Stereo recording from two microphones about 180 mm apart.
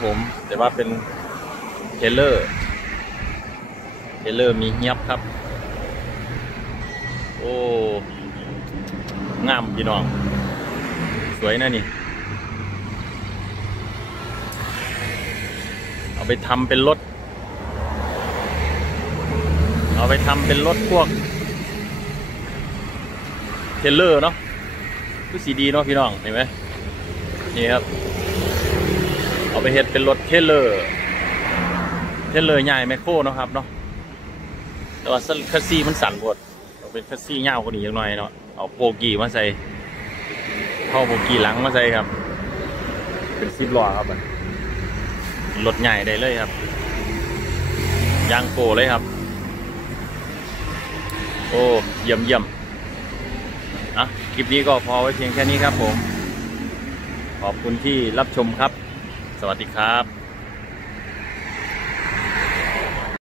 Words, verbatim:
ผมแต่ว่าเป็นเทเลอร์เทเลอร์มีเงียบครับโอ้งามพี่น้องสวยนะนี่เอาไปทำเป็นรถเอาไปทำเป็นรถพวกเทเลอร์เนาะคือสีดีเนาะพี่น้องเห็นไหมนี่ครับเอาไปเฮ็ดเป็นรถเทเลอร์เทเลอร์ใหญ่แมคโครเนาะครับเนาะแต่ว่าคัสซี่มันสั่นหมดเอาเป็นคัสซี่ยาวกว่านี้อย่างน้อยเนาะเอาโบกี้มาใส่เข้าโบกี้หลังมาใส่ครับเป็นซิปล้อครับรถใหญ่ได้เลยครับยางโปเลยครับโอ้เยี่ยมเยี่ยมอ่ะคลิปนี้ก็พอไว้เพียงแค่นี้ครับผมขอบคุณที่รับชมครับสวัสดีครับ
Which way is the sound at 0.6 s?
5° left (ahead or behind).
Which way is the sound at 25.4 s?
5° left (ahead or behind).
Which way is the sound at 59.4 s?
5° right (ahead or behind).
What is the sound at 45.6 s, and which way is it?
Speech, centre (ahead or behind).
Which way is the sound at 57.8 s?
10° left (ahead or behind).